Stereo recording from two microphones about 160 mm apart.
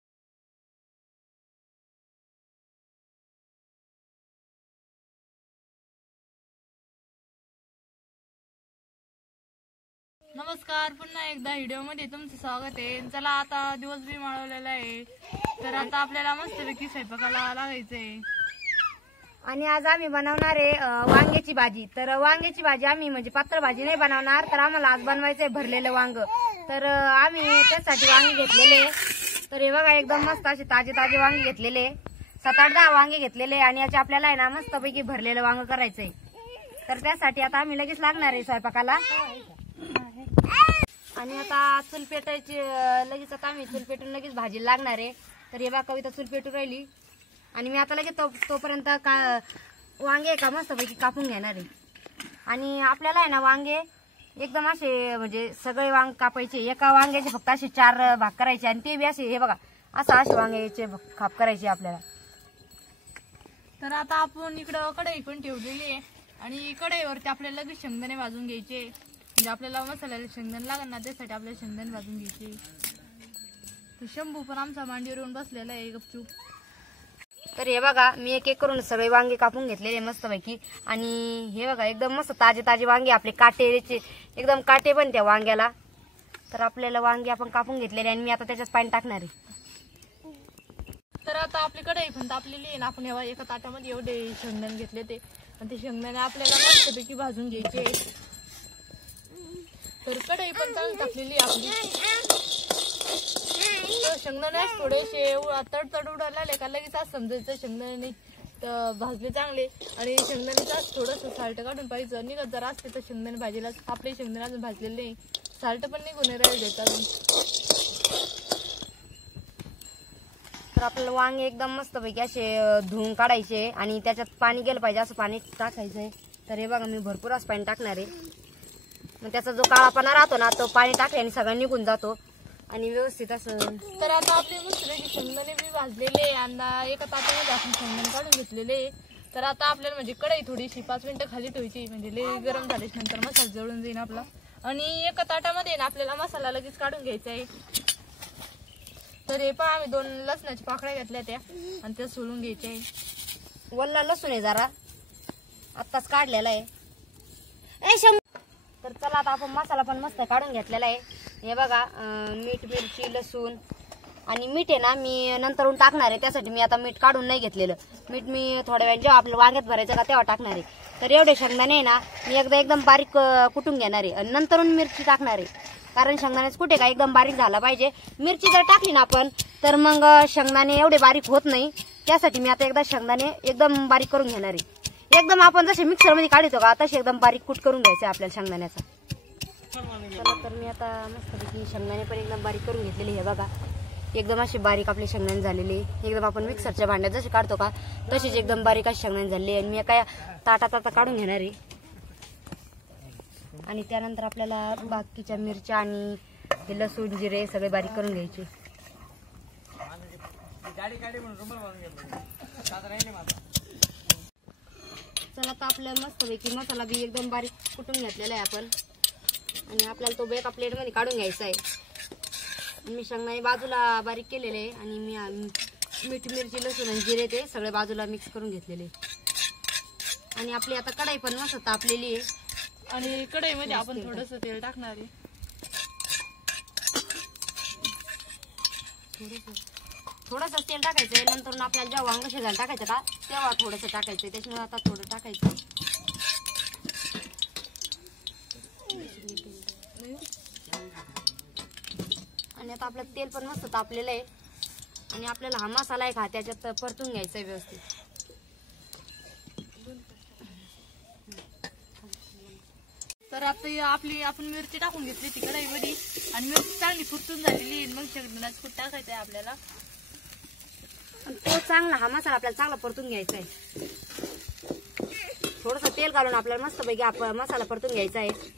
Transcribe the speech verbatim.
नमस्कार, पुन्हा एकदा व्हिडिओमध्ये तुमचं स्वागत आहे। चला आता दिवस बी माळवलेला आहे, तर आता आपल्याला मस्तपैकी स्वयंपाकाला लागायचंय आणि आज आम्ही बनवणार आहे वांग्याची भाजी। तर वांग्याची भाजी आम्ही म्हणजे पातळ भाजी नाही बनवणार, तर आम्हाला आज बनवायचंय भरलेलं वांग। तर आम्ही त्यासाठी वांगे घेतलेले, तर हे बघा एकदम मस्त असे ताजे ताजे वांगे घेतलेले, सात आठ दहा वांगे घेतलेले आणि याचे आपल्याला आहे ना मस्तपैकी भरलेलं वांग करायचंय। तर त्यासाठी आता आम्ही लगेच लागणार आहे स्वयंपाकाला आणि आता चूल पेटायची लगेच आता आम्ही चूल पेटून लगेच भाजी लागणार आहे। तर हे बघा कविता चूल पेटून राहिली आणि मी आता लगेच तो तोपर्यंत का वांगे का मस्तपैकी कापून घेणार आहे। आणि आपल्याला आहे ना वांगे एकदम असे म्हणजे सगळे वांग कापायचे, एका वांग्याचे फक्त असे चार भाग करायचे आणि ते बी असे हे बघा असं असे वांग्याचे खाप करायचे आपल्याला। तर आता आपण इकडं कढई पण ठेवलेली आहे आणि कढईवरती आपल्याला लगेच शेंगदाणे भाजून घ्यायचे, म्हणजे आपल्याला मसाल्याला शेंगदाणे लागणार ना त्यासाठी आपल्याला शेंगदाणे भाजून घ्यायचे। तर शंभू पण आमचा मांडीवर येऊन बसलेला आहे गपचूप। तर हे बघा मी एक एक करून सगळे वांगे कापून घेतलेले मस्तपैकी आणि हे बघा एकदम मस्त ताजे ताजे वांगे, आपले काटेचे एकदम काटे पण त्या वांग्याला। तर आपल्याला वांगे आपण कापून घेतलेले आणि मी आता त्याच्यात पाणी टाकणार आहे। तर आता आपली कढई पण तापलेली आहे ना, आपण एका ताटामध्ये एवढे शेंगदाणे घेतले ते आणि ते शेंगदाणे आपल्याला मस्तपैकी भाजून घ्यायचे। तर कढई पण चांगली टाकलेली आपली, तर शेंगदाणे थोडेसे तडतड उडायला लागले का लगेच आज समजायचं शेंगदाणे तर भाजले चांगले आणि शेंगदाणेच थोडंसं साल्ट काढून पाहिजे, निघत जर असते तर शेंगदाणे भाजीला आपले शेंगदाणे अजून भाजलेले नाही, साल्ट पण निघून राहिले अजून। तर आपल्याला वांगे एकदम मस्तपैकी असे धुवून काढायचे आणि त्याच्यात पाणी गेलं पाहिजे असं पाणी टाकायचंय। तर हे बघा मी भरपूर असं पाणी टाकणार आहे, मग त्याचा जो काळापणा राहतो ना तो पाणी टाकल्याने सगळं निघून जातो आणि व्यवस्थित असं। तर आता आपले मस्तपैकी शेंगदाणे बी भाजलेले आणि एका ताटामध्ये आपण शेंगदाणे काढून घेतलेले। तर आता आपल्याला म्हणजे कढई थोडीशी पाच मिनिटं खाली ठेवायची, म्हणजे लई गरम झाल्याच्या नंतर मसाला जळून जाईल आपला। आणि एका ताटामध्ये ना आपल्याला मसाला लगेच काढून घ्यायचा आहे। तर हे पण आम्ही दोन लसणाच्या पाकळ्या घेतल्या त्या आणि त्या सोलून घ्यायच्या आहे। वल्ला लसूण आहे जरा आत्ताच काढलेला आहे। तर चला आता आपण मसाला पण मस्त काढून घेतलेला आहे। हे बघा मीठ, मिरची, लसूण आणि मीठ आहे ना मी नंतरून टाकणार आहे, त्यासाठी मी आता मीठ काढून नाही घेतलेलं। मीठ मी थोड्या वेळ जेव्हा आपलं वांग्यात भरायचं का तेव्हा टाकणार आहे। तर एवढे शेंगदाणे आहे ना मी एकदा एकदम बारीक कुटून घेणार आहे आणि नंतरून मिरची टाकणार आहे, कारण शेंगदाणेच कुठे का एकदम बारीक झाला पाहिजे। मिरची जर टाकली ना आपण तर मग शेंगदाणे एवढे बारीक होत नाही, त्यासाठी मी आता एकदा शेंगदाणे एकदम बारीक करून घेणार आहे। एकदम आपण जसे मिक्सर मध्ये काढतो का तसे एकदम बारीक कूट करून घ्यायचं आपल्याला शेंगदाण्याचा। चला तर मी आता मस्तपैकी शेंगदाणे पण एकदम बारीक करून घेतलेले, हे बघा एकदम असे बारीक आपले शेंगदाणे झालेले, एकदम आपण मिक्सरच्या भांड्यात जसे काढतो का तसेच एकदम बारीक असे शेंगदाणे झाले आणि मी काय ताटात आता काढून घेणार आहे। आणि त्यानंतर आपल्याला बाकीच्या मिरच्या आणि हे लसूण जिरे सगळे बारीक करून घ्यायचे। चला तर आपल्या मस्तपैकी मसाला बी एकदम बारीक कुटून घेतलेला आहे आपण आणि आपल्याला तो एका प्लेट मध्ये काढून घ्यायचा आहे। मी शेंगदाणे बाजूला बारीक केलेले आहे आणि मी मीठ, मिरची, लसूण आणि जिरे ते सगळे बाजूला मिक्स करून घेतलेले आणि आपली आता कढई पण मस्त तापलेली आहे आणि कढईमध्ये आपण थोडंसं तेल टाकणार आहे। थोडंसं तेल टाकायचंय, नंतर आपल्याला जेव्हा वांग शिजायला टाकायचं का तेव्हा थोडंसं टाकायचंय, त्याच्यामुळे आता थोडं टाकायचं। आणि आता आपलं तेल पण मस्त तापलेलं आहे आणि आपल्याला हा मसाला आहे का त्याच्यात परतून घ्यायचा आहे व्यवस्थित। तर आता आपली आपण मिरची टाकून घेतली ती कढईमध्ये आणि मिरची चांगली फुटून झालेली, मग शेंगदाण्याचं कूट टाकायचं आहे आपल्याला आणि तो चांगला हा मसाला आपल्याला चांगला परतून घ्यायचा आहे। थोडंसं तेल घालून आपल्याला मस्तपैकी आपण मसाला परतून घ्यायचा आहे।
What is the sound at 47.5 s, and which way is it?
A woman's voice, 75° right (ahead or behind).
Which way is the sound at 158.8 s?
10° right (ahead or behind).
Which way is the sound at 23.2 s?
15° right (ahead or behind).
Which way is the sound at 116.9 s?
20° right (ahead or behind).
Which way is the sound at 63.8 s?
15° left (ahead or behind).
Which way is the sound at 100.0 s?
40° right (ahead or behind).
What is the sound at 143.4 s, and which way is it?
Speech, 15° right (ahead or behind).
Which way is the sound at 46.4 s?
60° right (ahead or behind).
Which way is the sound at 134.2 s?
25° right (ahead or behind).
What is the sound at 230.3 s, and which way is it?
Speech, 5° right (ahead or behind).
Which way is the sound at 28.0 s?
70° right (ahead or behind).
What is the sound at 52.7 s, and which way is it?
Speech, 20° right (ahead or behind).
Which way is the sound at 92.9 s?
15° right (ahead or behind).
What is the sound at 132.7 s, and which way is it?
Speech, 55° right (ahead or behind).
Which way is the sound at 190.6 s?
15° right (ahead or behind).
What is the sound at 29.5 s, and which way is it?
A woman's voice, 25° right (ahead or behind).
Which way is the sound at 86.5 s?
10° right (ahead or behind).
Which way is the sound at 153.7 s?
35° right (ahead or behind).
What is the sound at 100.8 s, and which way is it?
Speech, 30° right (ahead or behind).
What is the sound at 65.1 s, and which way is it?
Speech, 5° right (ahead or behind).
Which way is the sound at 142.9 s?
50° right (ahead or behind).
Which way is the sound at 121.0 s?
10° right (ahead or behind).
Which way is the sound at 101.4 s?
5° right (ahead or behind).